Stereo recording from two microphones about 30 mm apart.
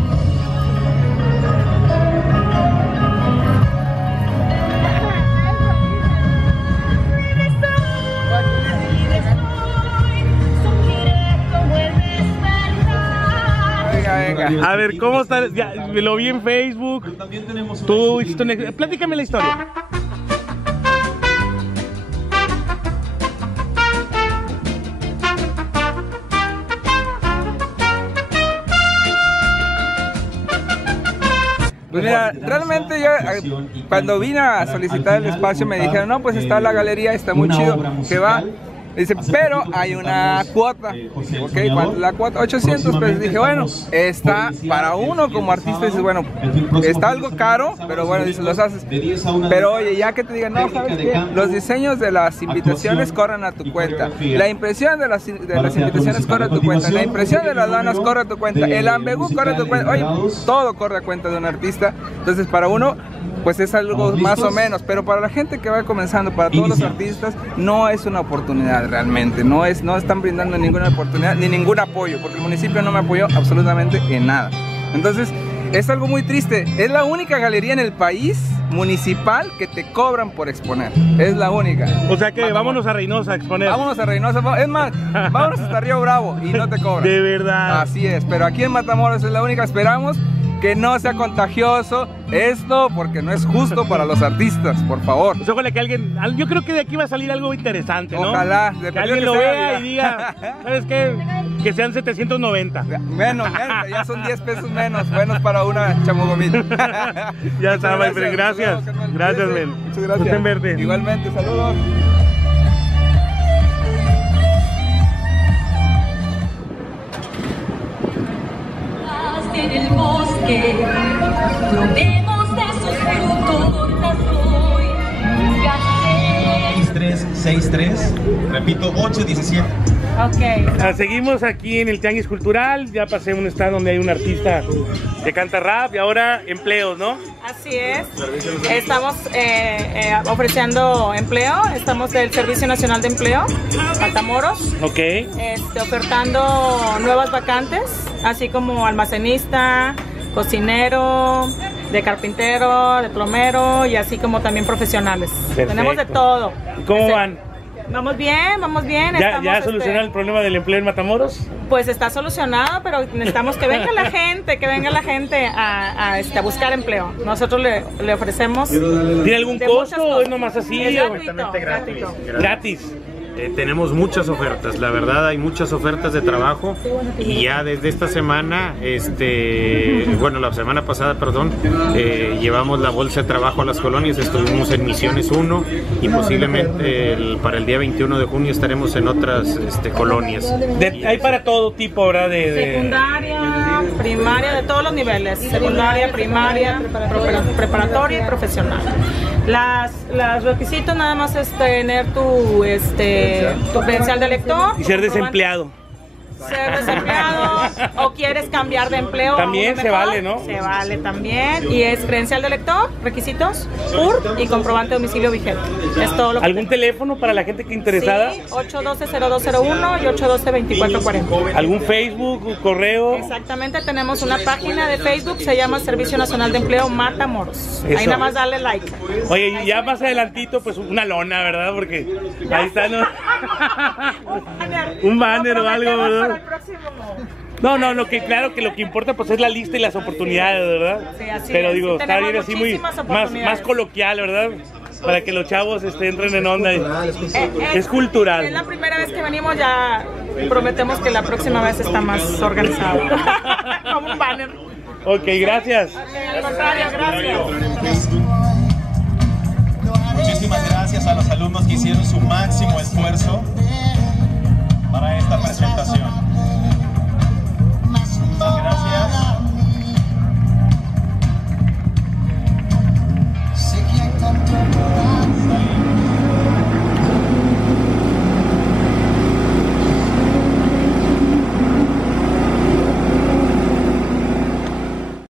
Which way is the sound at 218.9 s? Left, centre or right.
Centre.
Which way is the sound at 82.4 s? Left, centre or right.
Centre.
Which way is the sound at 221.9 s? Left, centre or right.
Centre.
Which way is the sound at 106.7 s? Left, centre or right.
Centre.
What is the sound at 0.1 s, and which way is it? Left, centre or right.
Music, centre.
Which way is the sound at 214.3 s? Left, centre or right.
Centre.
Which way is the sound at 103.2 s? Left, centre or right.
Centre.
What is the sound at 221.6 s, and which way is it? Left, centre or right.
Speech, centre.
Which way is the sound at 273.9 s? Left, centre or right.
Centre.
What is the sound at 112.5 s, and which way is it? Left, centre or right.
Music, right.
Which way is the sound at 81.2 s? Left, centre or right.
Centre.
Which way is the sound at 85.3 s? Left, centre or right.
Centre.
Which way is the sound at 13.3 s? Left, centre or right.
Centre.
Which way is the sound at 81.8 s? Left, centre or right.
Right.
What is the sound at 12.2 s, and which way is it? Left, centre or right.
Music, centre.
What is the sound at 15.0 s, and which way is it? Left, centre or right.
Speech, centre.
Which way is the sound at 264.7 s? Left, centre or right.
Centre.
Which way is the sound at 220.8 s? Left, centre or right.
Centre.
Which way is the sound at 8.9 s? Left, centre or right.
Centre.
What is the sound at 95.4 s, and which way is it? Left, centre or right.
A man's voice, right.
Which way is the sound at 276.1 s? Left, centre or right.
Right.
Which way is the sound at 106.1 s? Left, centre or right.
Centre.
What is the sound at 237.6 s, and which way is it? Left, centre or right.
Speech, centre.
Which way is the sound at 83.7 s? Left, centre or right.
Centre.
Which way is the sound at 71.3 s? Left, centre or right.
Centre.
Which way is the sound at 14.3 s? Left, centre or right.
Centre.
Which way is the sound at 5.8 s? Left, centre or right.
Centre.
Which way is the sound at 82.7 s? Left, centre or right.
Right.